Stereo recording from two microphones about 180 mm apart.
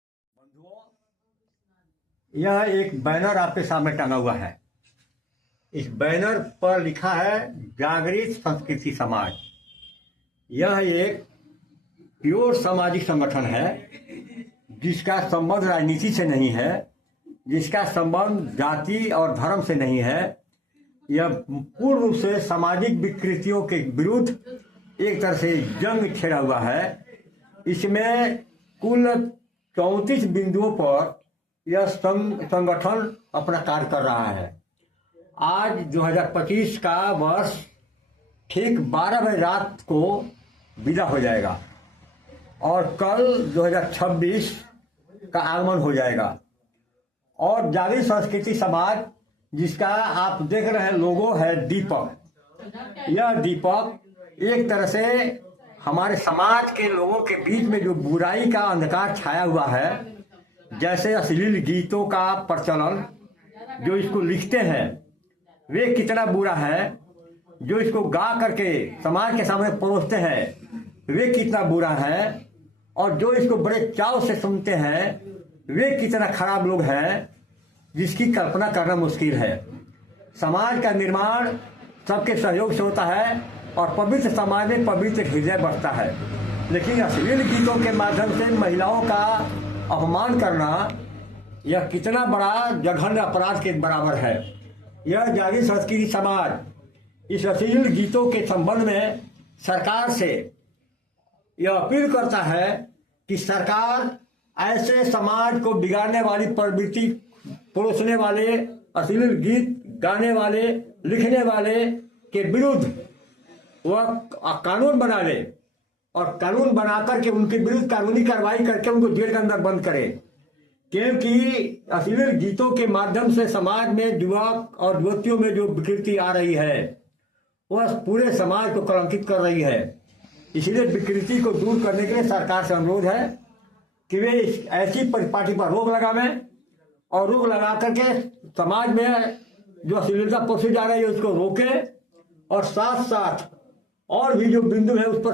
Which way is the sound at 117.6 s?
40° left (ahead or behind).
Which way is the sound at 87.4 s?
10° left (ahead or behind).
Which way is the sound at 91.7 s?
30° left (ahead or behind).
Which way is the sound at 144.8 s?
35° left (ahead or behind).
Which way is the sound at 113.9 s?
40° left (ahead or behind).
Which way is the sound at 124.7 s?
45° left (ahead or behind).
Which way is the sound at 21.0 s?
15° left (ahead or behind).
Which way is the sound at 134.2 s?
20° left (ahead or behind).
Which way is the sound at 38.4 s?
35° left (ahead or behind).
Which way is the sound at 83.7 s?
10° left (ahead or behind).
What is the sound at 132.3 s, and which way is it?
A man's voice, 20° left (ahead or behind).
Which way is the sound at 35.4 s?
45° left (ahead or behind).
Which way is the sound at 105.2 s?
45° left (ahead or behind).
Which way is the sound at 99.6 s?
45° left (ahead or behind).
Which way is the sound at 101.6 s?
60° left (ahead or behind).